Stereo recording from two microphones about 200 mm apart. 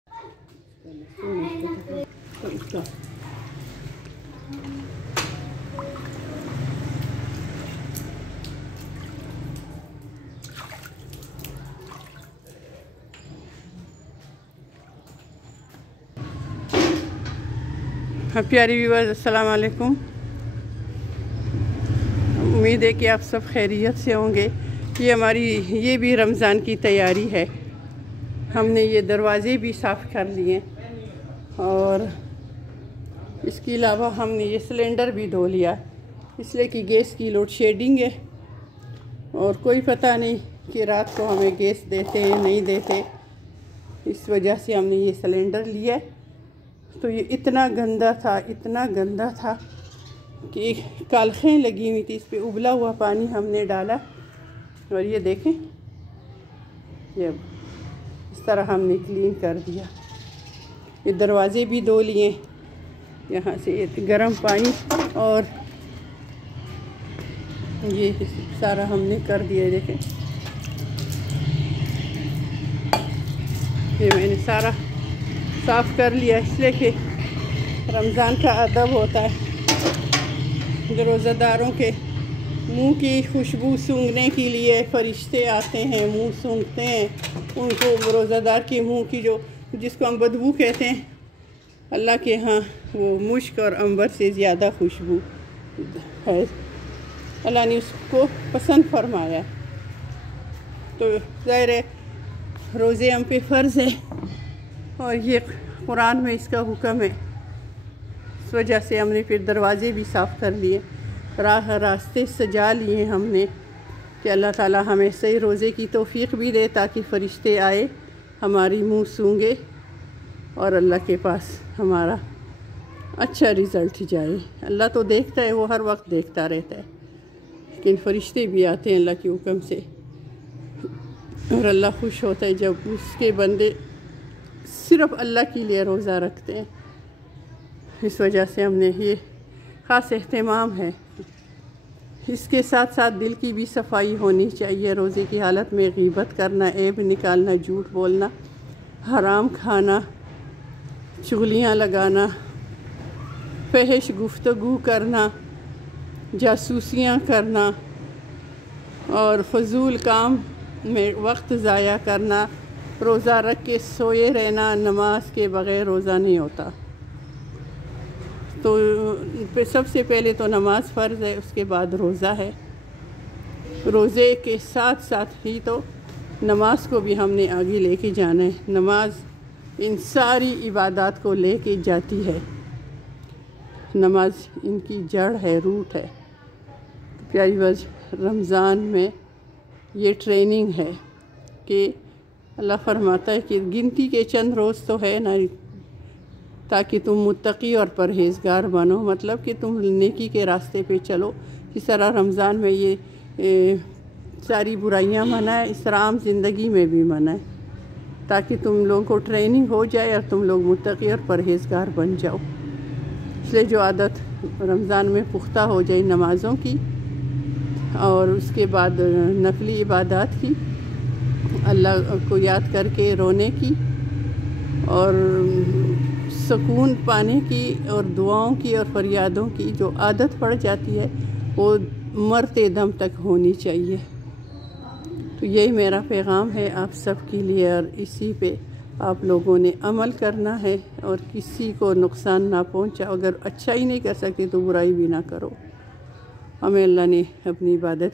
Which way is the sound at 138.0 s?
10° right (ahead or behind).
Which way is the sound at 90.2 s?
35° right (ahead or behind).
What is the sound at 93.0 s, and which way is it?
Speech, 50° right (ahead or behind).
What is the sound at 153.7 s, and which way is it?
A woman's voice, 20° right (ahead or behind).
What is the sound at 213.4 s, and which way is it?
Speech, 15° right (ahead or behind).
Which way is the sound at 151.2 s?
20° right (ahead or behind).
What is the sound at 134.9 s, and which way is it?
A woman's voice, 20° right (ahead or behind).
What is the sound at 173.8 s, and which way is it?
Speech, 25° right (ahead or behind).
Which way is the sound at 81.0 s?
35° right (ahead or behind).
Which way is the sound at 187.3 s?
15° right (ahead or behind).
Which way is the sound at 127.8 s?
25° right (ahead or behind).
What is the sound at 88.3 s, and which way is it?
Speech, 25° right (ahead or behind).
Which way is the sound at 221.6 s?
20° right (ahead or behind).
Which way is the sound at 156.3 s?
20° right (ahead or behind).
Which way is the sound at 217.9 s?
20° right (ahead or behind).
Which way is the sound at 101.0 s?
35° right (ahead or behind).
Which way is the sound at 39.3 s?
20° right (ahead or behind).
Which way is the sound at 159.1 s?
25° right (ahead or behind).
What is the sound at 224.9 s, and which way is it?
Speech, 20° right (ahead or behind).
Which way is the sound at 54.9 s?
Centre (ahead or behind).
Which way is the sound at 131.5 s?
30° right (ahead or behind).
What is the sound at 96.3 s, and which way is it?
A woman's voice, 20° right (ahead or behind).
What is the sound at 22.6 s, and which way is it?
Speech, 10° left (ahead or behind).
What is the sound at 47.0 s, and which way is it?
A woman's voice, 10° right (ahead or behind).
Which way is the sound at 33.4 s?
15° right (ahead or behind).